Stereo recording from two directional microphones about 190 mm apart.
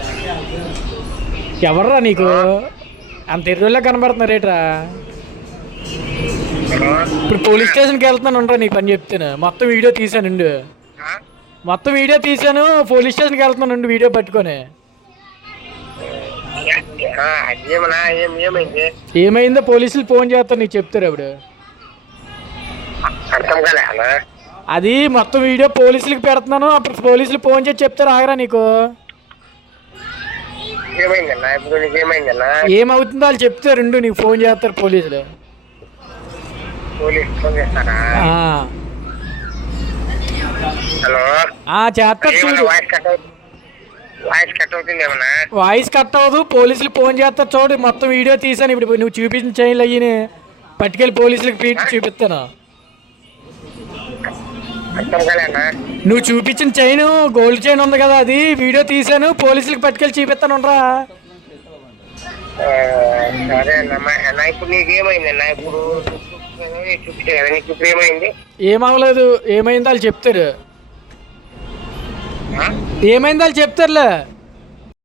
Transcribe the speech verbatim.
ఎవర్రా నీకు అంత ఎర్రోళ్ళ కనబడుతున్నారేట్రా? ఇప్పుడు పోలీస్ స్టేషన్కి వెళ్తున్నాను ఉండరా నీకు పని చెప్తాను. మొత్తం వీడియో తీసాను, మొత్తం వీడియో తీసాను. పోలీస్ స్టేషన్కి వెళ్తున్నాను వీడియో పట్టుకొని. ఏమైందో పోలీసులు ఫోన్ చేస్తారు నీకు చెప్తారు అప్పుడు. అది మొత్తం వీడియో పోలీసులకి పెడుతున్నాను, అప్పుడు పోలీసులు ఫోన్ చేసి చెప్తారు. ఆగరా నీకు ఏమవుతుందో వాళ్ళు చెప్తారు, రెండు నీకు ఫోన్ చేస్తారు పోలీసులు. చేస్తారు చూడు. వాయిస్ కట్ అవ్వదు, పోలీసులు ఫోన్ చేస్తారు చూడు. మొత్తం వీడియో తీసాను, ఇప్పుడు నువ్వు చూపించిన చైన్లు అయ్యి పట్టుకెళ్ళి పోలీసులకు చూపిస్తాను. నువ్వు చూపించిన చైన్ గోల్డ్ చైన్ ఉంది కదా, అది వీడియో తీసాను, పోలీసులకు పట్టుకెళ్ళి చూపిస్తాను ఉండరా. ఏమవలేదు, ఏమైందో వాళ్ళు చెప్తారు, ఏమైందో వాళ్ళు చెప్తారులే.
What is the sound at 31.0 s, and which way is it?
Speech, centre (ahead or behind).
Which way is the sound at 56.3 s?
50° right (ahead or behind).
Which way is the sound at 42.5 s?
60° right (ahead or behind).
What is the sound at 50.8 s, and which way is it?
Speech, 45° right (ahead or behind).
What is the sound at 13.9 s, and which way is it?
Speech, 55° right (ahead or behind).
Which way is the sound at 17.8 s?
60° right (ahead or behind).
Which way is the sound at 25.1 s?
45° right (ahead or behind).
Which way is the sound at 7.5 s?
55° right (ahead or behind).